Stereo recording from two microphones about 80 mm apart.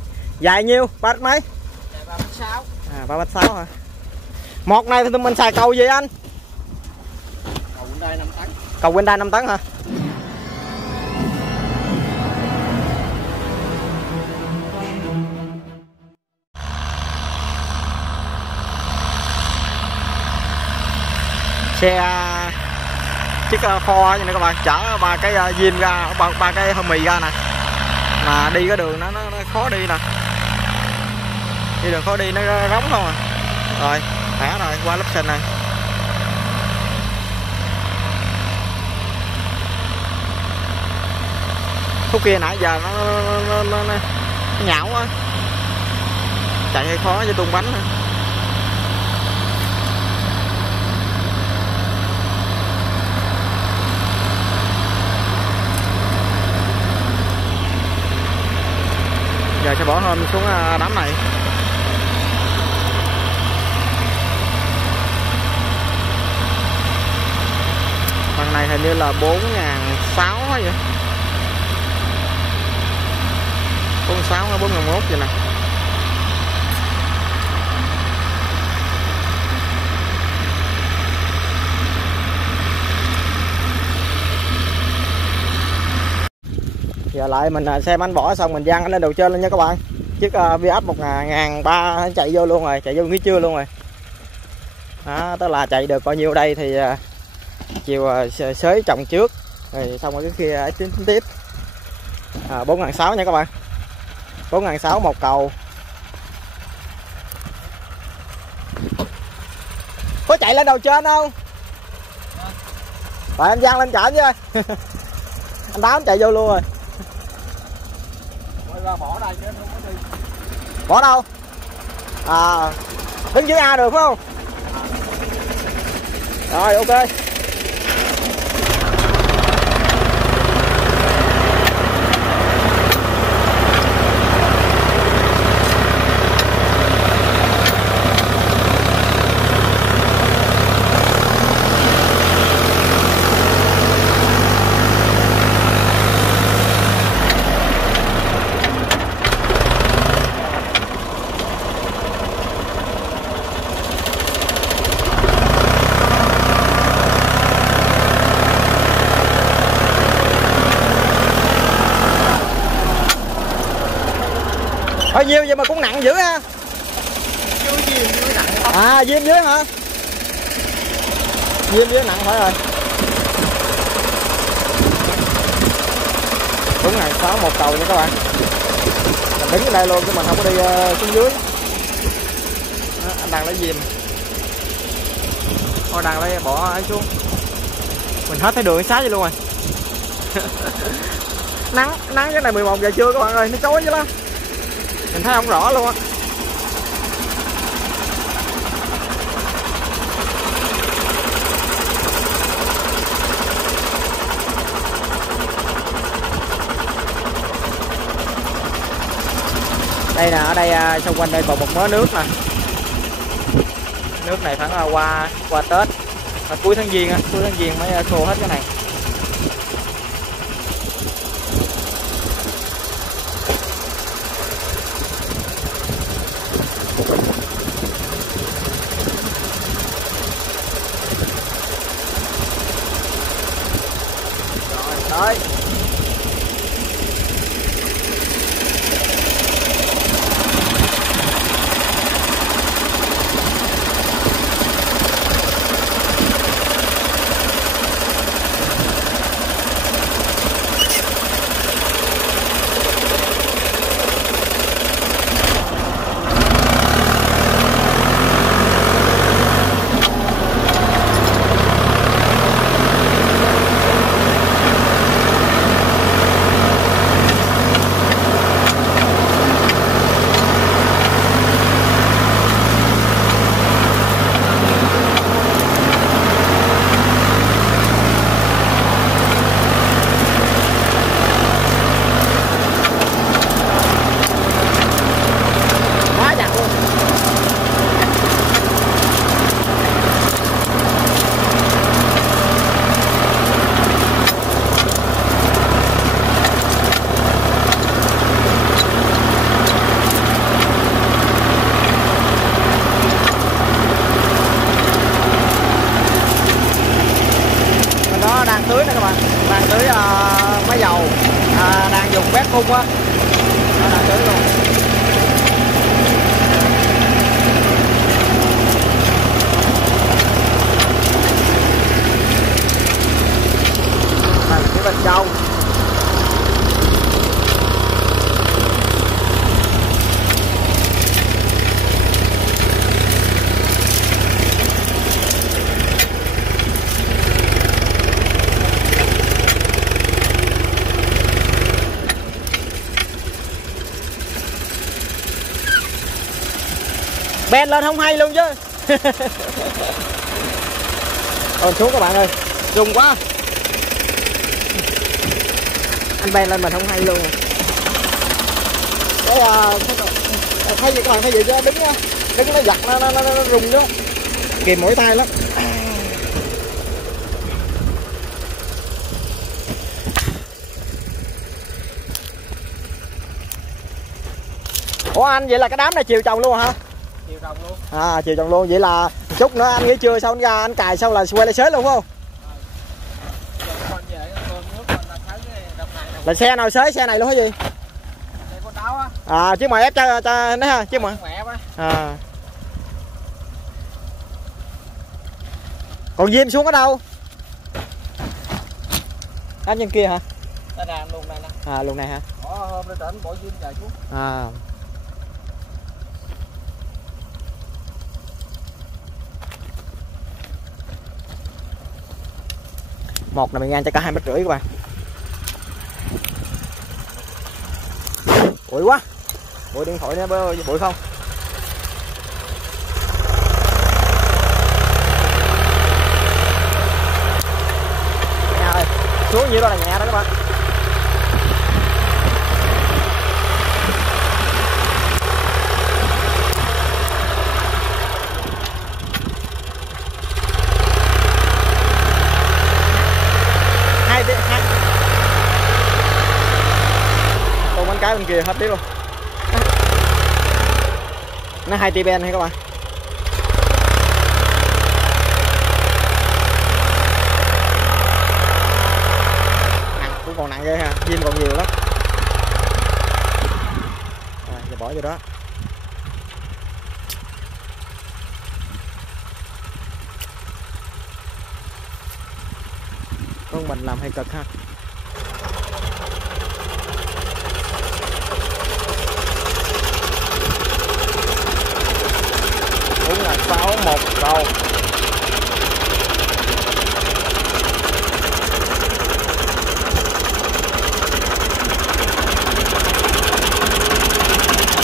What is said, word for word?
Dài nhiêu? Ba mấy? Dạ ba mét sáu. À ba mét sáu hả? Một này thì mình xài cầu gì anh? Cầu Hyundai năm tấn. Cầu Hyundai năm tấn hả? Xe chiếc Ford như này các bạn, chở ba cái diêm ra, ba, ba cái Hummer ra nè, mà đi cái đường nó, nó, nó khó đi nè, đi đường khó đi nó rống không à. Rồi khỏe rồi, qua lớp xình này. Khúc kia nãy giờ nó, nó, nó, nó, nó nhão quá, chạy hơi khó cho tung bánh nữa. Giờ sẽ bỏ hôm xuống đám này. Phần này hình như là bốn ngàn sáu vậy. bốn ngàn sáu hay bốn ngàn mốt vậy nè. Giờ lại mình xem anh bỏ xong mình văng lên đầu trên luôn nha các bạn. Chiếc uh, Vios một ngàn ba trăm chạy vô luôn rồi, chạy vô nghỉ trưa luôn rồi. Đó, tức là chạy được bao nhiêu đây thì uh, chiều uh, xới trồng trước rồi xong rồi cái kia tính tiếp. À, bốn ngàn sáu trăm nha các bạn. bốn ngàn sáu trăm một cầu. Có chạy lên đầu trên không? Rồi anh văng lên chở chứ. Anh đám chạy vô luôn rồi. Bỏ đây chứ không có đi. Bỏ đâu? À, đứng dưới A được phải không? Rồi ok. Bao nhiêu vậy mà cũng nặng dữ ha. Diêm dưới nặng. À diêm dưới hả? Diêm dưới nặng phải rồi. bốn ngàn sáu trăm một cầu nha các bạn. Mình đứng ở đây luôn chứ mình không có đi uh, xuống dưới. Đó, anh đang lấy diêm. Thôi đang lấy bỏ ấy xuống. Mình hết thấy đường xá vậy luôn rồi. Nắng nắng cái này mười một giờ trưa các bạn ơi, nó chói dữ lắm. Mình thấy không rõ luôn á. Đây nè, ở đây xung quanh đây còn một mớ nước nè. Nước này khoảng là qua qua Tết, và cuối tháng Giêng á, cuối tháng Giêng mới khô hết cái này. Rồi, Tưới nè các bạn, đang tưới uh, máy dầu, à, đang dùng bét phun á, đang tưới luôn. Đây là cái bên trong. Ben lên không hay luôn chứ. Ôn xuống các bạn ơi, rung quá. Anh Ben lên mình không hay luôn. Cái uh, thấy gì các bạn thấy gì chứ, đứng đứng nó giật nó nó, nó, nó rung đó, kìm mỗi tay lắm. Ủa anh, vậy là cái đám này chiều trồng luôn hả? Chiều trồng luôn. À, chiều trồng luôn. Vậy là chút nữa anh nghỉ trưa sau anh ra anh cài xong là quay lại xới luôn phải không? Là xe nào xới xe này luôn hả gì? Xe con táo á. À, chứ mà ép cho cho nó ha, chứ mà. À. Còn Diêm xuống ở đâu? Anh trên kia hả? Nó đang luôn này nè. À, luôn này hả? Ủa, hôm nay tỉnh bỏ Diêm chạy xuống. À. Một là mình ngang cho cả hai mét rưỡi các bạn. Bụi quá, bụi điện thoại nữa, bụi không? Nhẹ ơi, xuống nhiêu đó là nhẹ đó các bạn. Cái bên kia hết biết luôn. Nó hai ti ben hay các bạn. Nặng cũng còn nặng ghê ha, Diêm còn nhiều lắm. Rồi, giờ bỏ vô đó. Con mình làm hay cực ha. Đúng là sáu một đầu.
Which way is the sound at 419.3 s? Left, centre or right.
Right.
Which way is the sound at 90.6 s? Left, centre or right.
Right.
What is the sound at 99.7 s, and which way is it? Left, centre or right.
Speech, right.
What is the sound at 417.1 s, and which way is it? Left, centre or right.
Vehicle, right.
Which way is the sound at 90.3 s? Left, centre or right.
Centre.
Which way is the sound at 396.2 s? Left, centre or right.
Left.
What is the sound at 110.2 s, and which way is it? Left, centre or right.
Speech, left.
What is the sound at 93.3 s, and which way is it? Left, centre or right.
Speech, right.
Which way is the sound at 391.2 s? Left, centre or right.
Centre.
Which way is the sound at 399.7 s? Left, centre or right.
Left.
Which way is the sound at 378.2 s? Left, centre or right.
Left.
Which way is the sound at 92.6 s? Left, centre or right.
Right.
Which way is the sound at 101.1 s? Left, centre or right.
Right.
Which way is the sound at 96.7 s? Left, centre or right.
Centre.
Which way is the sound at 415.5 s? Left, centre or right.
Centre.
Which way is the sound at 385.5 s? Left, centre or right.
Centre.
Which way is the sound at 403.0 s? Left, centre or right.
Right.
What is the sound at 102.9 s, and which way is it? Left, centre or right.
Speech, centre.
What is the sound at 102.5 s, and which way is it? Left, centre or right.
Speech, right.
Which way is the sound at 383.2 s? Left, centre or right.
Left.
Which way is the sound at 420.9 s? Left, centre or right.
Right.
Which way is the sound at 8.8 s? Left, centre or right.
Centre.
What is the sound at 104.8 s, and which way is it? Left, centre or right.
Speech, right.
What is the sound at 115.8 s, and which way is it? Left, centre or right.
Speech, left.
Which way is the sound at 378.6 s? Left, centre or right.
Left.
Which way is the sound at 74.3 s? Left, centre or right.
Centre.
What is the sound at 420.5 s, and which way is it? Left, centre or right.
Speech, centre.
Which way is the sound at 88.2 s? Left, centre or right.
Right.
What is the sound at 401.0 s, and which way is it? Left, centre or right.
Speech, left.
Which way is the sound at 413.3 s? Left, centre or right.
Left.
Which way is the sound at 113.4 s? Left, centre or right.
Left.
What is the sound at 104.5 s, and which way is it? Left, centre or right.
Speech, centre.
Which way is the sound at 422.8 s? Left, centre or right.
Right.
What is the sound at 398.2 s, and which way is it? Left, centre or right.
Vehicle, left.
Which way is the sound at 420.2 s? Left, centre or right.
Right.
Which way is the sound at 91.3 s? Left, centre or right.
Centre.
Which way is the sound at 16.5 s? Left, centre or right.
Centre.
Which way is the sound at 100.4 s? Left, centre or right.
Right.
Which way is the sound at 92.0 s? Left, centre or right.
Right.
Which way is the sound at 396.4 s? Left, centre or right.
Left.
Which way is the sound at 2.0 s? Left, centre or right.
Left.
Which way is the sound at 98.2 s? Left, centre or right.
Centre.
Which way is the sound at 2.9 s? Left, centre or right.
Left.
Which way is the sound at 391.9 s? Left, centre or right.
Centre.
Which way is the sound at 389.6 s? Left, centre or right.
Centre.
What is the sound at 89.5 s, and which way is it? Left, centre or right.
Speech, right.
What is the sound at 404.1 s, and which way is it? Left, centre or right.
Speech, left.